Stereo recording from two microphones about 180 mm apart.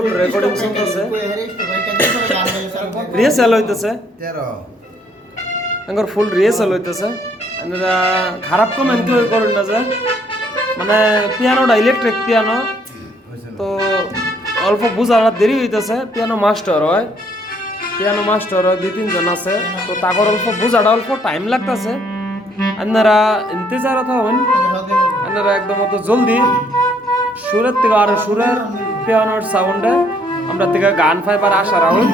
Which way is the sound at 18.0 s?
10° left (ahead or behind).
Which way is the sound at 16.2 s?
5° right (ahead or behind).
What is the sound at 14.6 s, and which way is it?
Speech, centre (ahead or behind).